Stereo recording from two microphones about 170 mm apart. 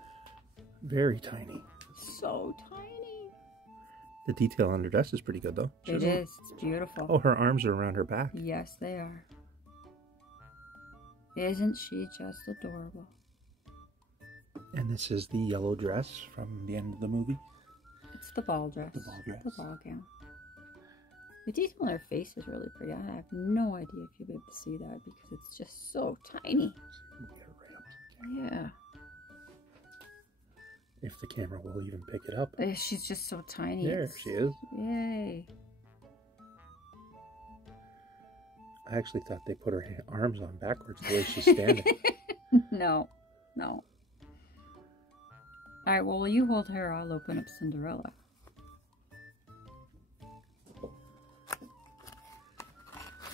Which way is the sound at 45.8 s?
65° left (ahead or behind).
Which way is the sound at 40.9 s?
65° left (ahead or behind).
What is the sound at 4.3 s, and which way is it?
Speech, 65° right (ahead or behind).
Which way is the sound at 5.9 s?
60° left (ahead or behind).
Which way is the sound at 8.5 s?
60° left (ahead or behind).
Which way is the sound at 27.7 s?
25° right (ahead or behind).